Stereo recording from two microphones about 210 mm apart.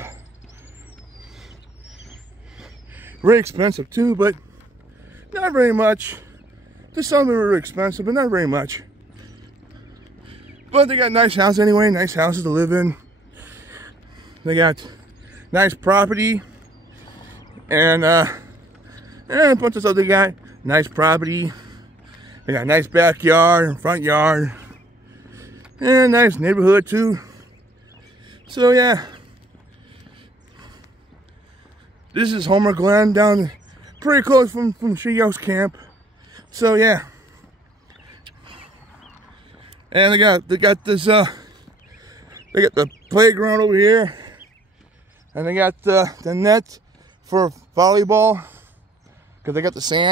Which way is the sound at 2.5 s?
5° right (ahead or behind).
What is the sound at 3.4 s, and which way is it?
Speech, 25° right (ahead or behind).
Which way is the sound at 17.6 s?
15° right (ahead or behind).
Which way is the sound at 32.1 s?
25° right (ahead or behind).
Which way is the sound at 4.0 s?
10° right (ahead or behind).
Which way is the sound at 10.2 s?
30° right (ahead or behind).